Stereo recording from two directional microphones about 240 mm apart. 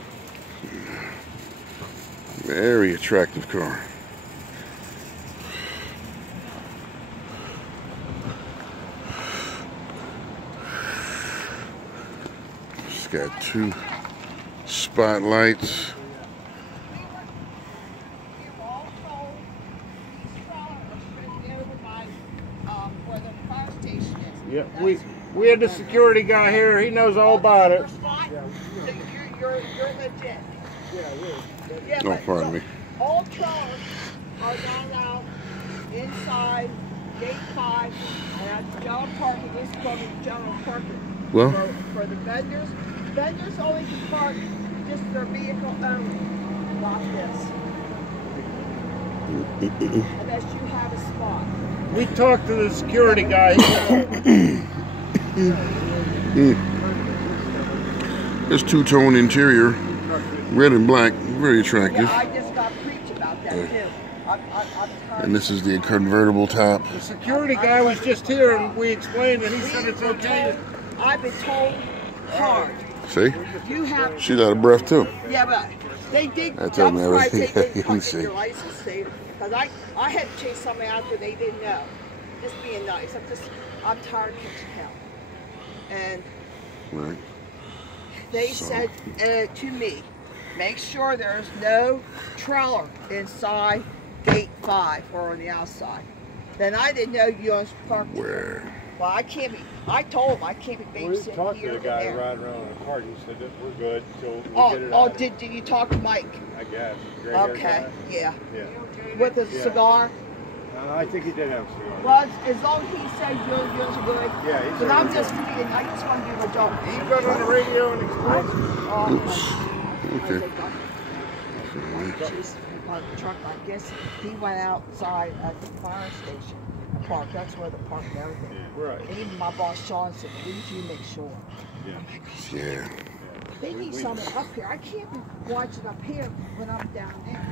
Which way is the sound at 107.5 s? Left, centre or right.
Left.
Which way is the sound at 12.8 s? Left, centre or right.
Centre.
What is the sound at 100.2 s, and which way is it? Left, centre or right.
Speech, left.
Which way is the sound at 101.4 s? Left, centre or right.
Left.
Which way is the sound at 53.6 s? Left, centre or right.
Centre.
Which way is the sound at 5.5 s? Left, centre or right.
Centre.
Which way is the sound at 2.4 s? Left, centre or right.
Centre.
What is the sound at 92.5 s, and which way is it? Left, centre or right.
Speech, left.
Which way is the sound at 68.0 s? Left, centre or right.
Centre.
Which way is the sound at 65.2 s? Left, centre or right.
Centre.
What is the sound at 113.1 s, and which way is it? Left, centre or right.
Speech, left.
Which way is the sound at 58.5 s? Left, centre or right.
Centre.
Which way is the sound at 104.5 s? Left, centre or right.
Left.